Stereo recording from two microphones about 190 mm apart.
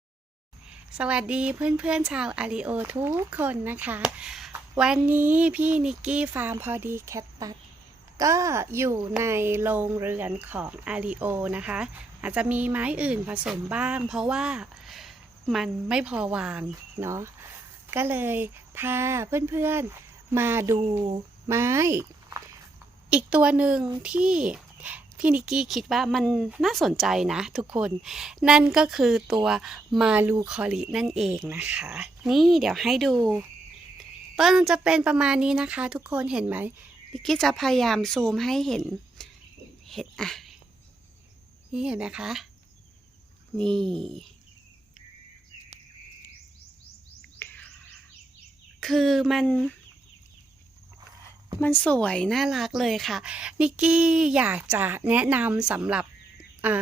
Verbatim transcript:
สวัสดีเพื่อนๆชาวอาริโอทุกคนนะคะวันนี้พี่นิกกี้ฟาร์มพอดีแคทตัสก็อยู่ในโรงเรือนของอาริโอนะคะอาจจะมีไม้อื่นผสมบ้างเพราะว่ามันไม่พอวางเนาะก็เลยพาเพื่อนๆมาดูไม้อีกตัวหนึ่งที่พี่นิกกี้คิดว่ามันน่าสนใจนะทุกคนนั่นก็คือตัวมาลูคอรินั่นเองนะคะนี่เดี๋ยวให้ดูต้นจะเป็นประมาณนี้นะคะทุกคนเห็นไหมนิกกี้จะพยายามซูมให้เห็นเห็นอ่ะนี่เห็นไหมคะนี่คือมันมันสวยน่ารักเลยค่ะนิกกี้อยากจะแนะนำสำหรับ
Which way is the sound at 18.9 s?
15° right (ahead or behind).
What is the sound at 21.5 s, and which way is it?
Speech, 15° right (ahead or behind).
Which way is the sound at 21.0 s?
25° right (ahead or behind).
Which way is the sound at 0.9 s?
5° right (ahead or behind).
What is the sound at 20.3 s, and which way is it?
Speech, 10° right (ahead or behind).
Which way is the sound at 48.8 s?
Centre (ahead or behind).